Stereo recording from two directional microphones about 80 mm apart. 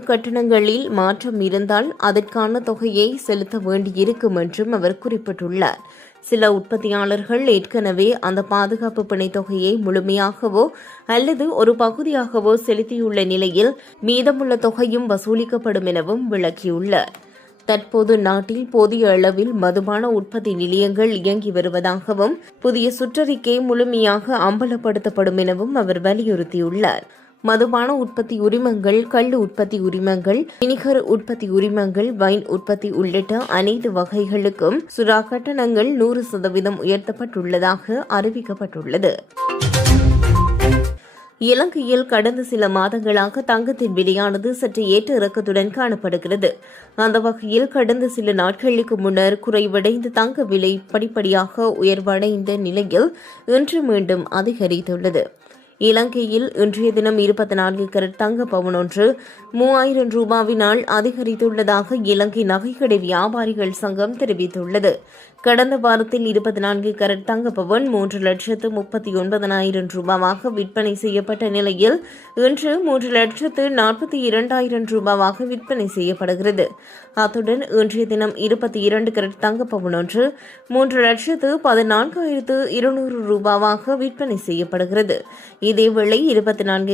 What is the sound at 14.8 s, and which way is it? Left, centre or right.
A woman's voice, left.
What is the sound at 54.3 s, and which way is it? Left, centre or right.
A woman's voice, left.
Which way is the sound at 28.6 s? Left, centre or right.
Left.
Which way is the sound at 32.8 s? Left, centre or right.
Left.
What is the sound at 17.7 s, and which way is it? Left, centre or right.
Speech, left.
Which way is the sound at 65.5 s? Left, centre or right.
Left.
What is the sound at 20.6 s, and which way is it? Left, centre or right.
A woman's voice, left.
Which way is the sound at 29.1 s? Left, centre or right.
Left.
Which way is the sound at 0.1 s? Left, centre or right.
Left.